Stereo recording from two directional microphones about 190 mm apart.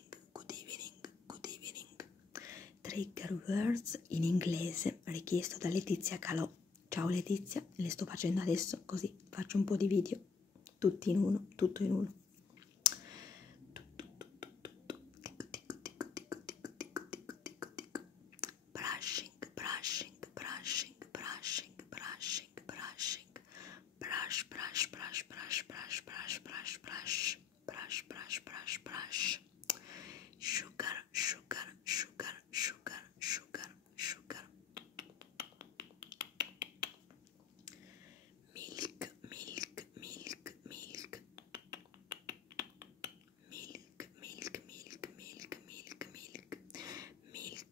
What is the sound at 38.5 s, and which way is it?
Whispering, 20° right (ahead or behind).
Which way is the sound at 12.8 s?
20° right (ahead or behind).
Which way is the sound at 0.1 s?
20° right (ahead or behind).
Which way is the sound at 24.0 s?
20° right (ahead or behind).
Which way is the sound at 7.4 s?
15° right (ahead or behind).